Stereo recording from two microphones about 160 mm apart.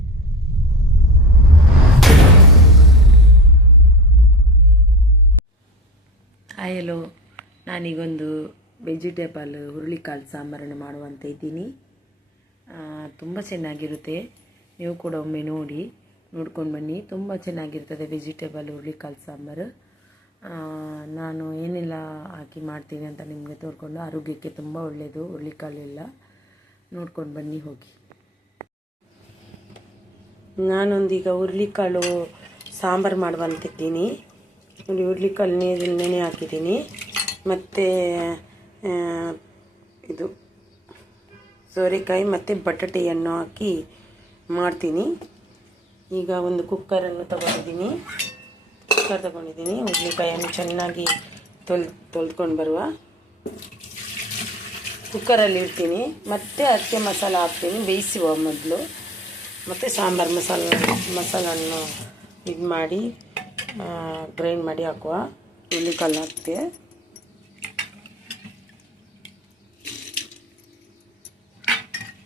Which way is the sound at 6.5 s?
Centre (ahead or behind).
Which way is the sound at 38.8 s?
10° left (ahead or behind).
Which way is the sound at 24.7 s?
10° left (ahead or behind).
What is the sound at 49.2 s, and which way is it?
Speech, 5° left (ahead or behind).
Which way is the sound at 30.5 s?
10° left (ahead or behind).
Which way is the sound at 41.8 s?
15° left (ahead or behind).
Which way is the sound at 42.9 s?
15° right (ahead or behind).